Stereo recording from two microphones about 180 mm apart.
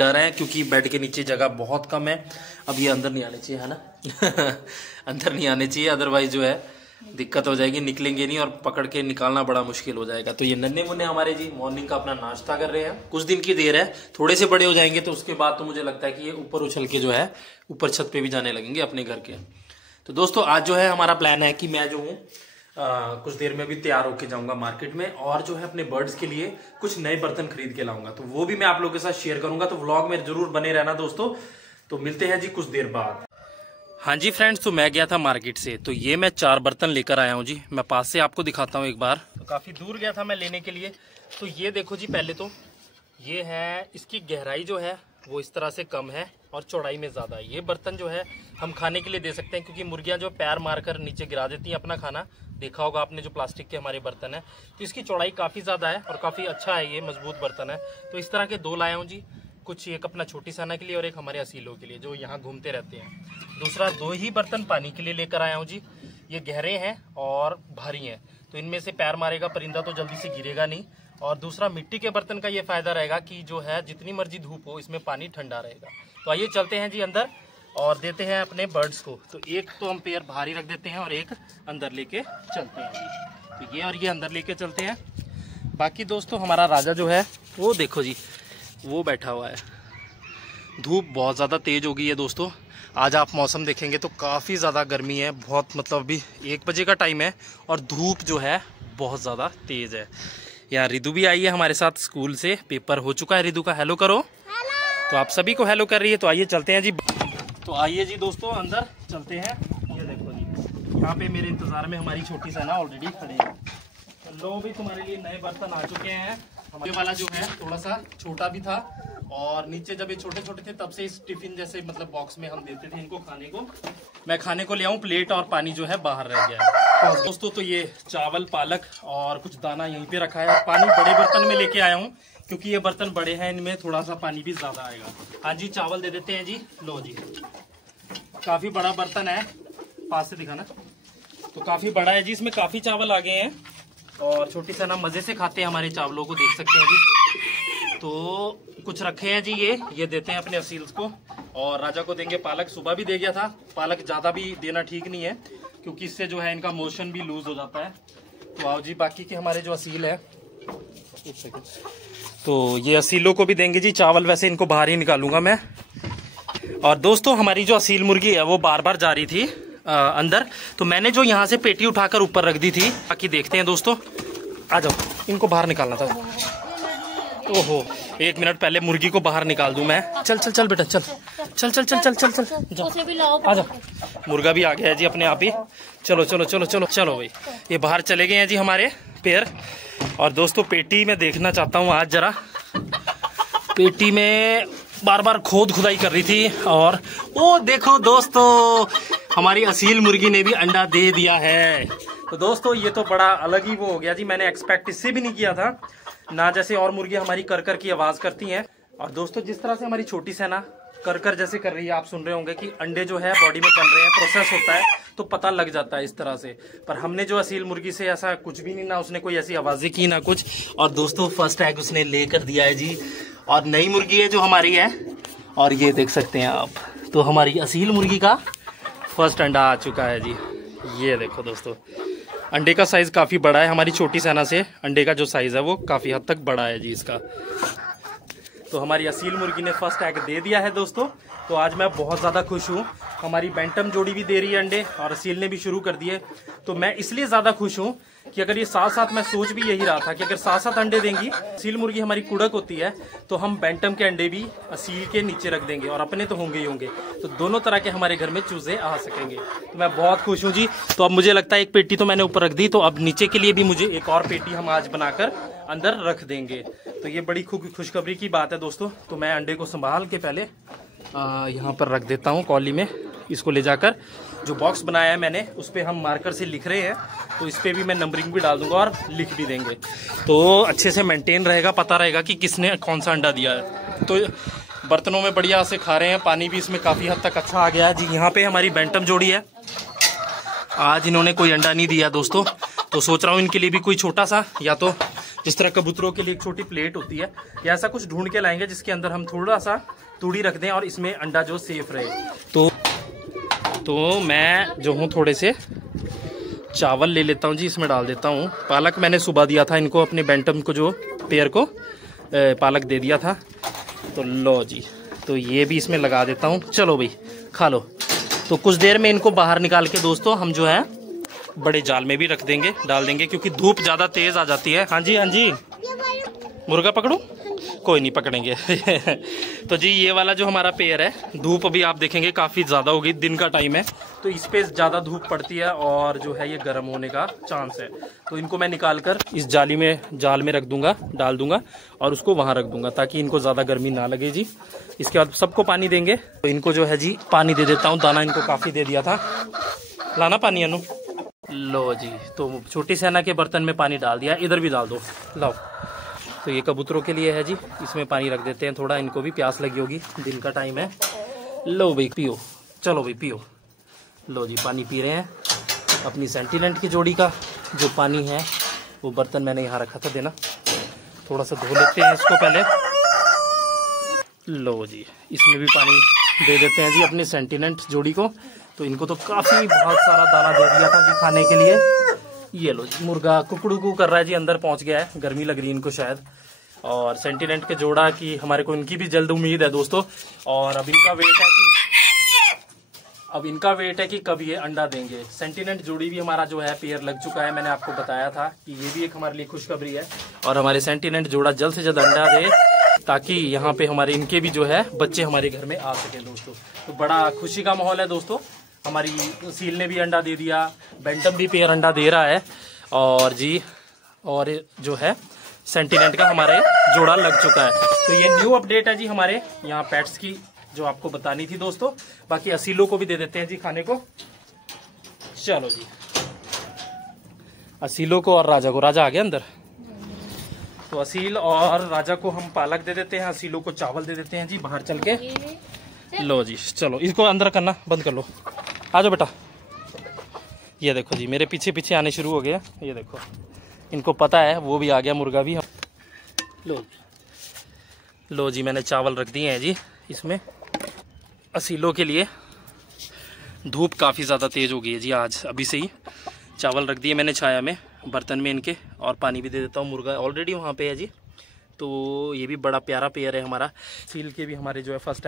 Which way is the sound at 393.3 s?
5° right (ahead or behind).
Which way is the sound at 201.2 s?
50° left (ahead or behind).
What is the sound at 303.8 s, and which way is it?
A man's voice, 5° left (ahead or behind).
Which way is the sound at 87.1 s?
Centre (ahead or behind).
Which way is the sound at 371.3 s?
15° right (ahead or behind).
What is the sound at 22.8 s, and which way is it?
A man's voice, centre (ahead or behind).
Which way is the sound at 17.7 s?
Centre (ahead or behind).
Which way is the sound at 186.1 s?
10° right (ahead or behind).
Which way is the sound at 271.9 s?
Centre (ahead or behind).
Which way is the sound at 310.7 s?
10° left (ahead or behind).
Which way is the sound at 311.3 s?
5° right (ahead or behind).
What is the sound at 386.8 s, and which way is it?
Speech, centre (ahead or behind).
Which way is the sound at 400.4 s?
5° right (ahead or behind).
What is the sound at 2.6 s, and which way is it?
Speech, 10° left (ahead or behind).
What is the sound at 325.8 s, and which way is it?
A child's voice, 30° left (ahead or behind).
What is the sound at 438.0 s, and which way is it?
Speech, 30° right (ahead or behind).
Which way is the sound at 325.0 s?
25° left (ahead or behind).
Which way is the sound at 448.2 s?
Centre (ahead or behind).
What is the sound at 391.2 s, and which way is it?
Chicken, 45° left (ahead or behind).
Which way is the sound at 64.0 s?
5° left (ahead or behind).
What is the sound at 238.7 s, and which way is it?
Speech, 10° right (ahead or behind).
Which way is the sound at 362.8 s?
10° right (ahead or behind).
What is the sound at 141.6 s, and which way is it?
Speech, 30° right (ahead or behind).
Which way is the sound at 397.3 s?
5° left (ahead or behind).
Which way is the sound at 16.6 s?
40° left (ahead or behind).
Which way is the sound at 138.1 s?
Centre (ahead or behind).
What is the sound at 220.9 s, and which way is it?
Speech, 15° left (ahead or behind).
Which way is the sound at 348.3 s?
20° left (ahead or behind).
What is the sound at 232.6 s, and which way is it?
Speech, centre (ahead or behind).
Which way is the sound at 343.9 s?
25° right (ahead or behind).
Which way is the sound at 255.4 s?
Centre (ahead or behind).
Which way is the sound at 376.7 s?
20° right (ahead or behind).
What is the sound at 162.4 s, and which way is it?
Speech, 30° left (ahead or behind).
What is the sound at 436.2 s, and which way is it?
Speech, 5° right (ahead or behind).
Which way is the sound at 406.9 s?
5° left (ahead or behind).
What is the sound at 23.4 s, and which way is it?
Speech, 5° left (ahead or behind).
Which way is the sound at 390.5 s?
35° left (ahead or behind).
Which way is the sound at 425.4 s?
25° left (ahead or behind).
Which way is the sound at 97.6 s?
25° left (ahead or behind).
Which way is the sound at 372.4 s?
5° right (ahead or behind).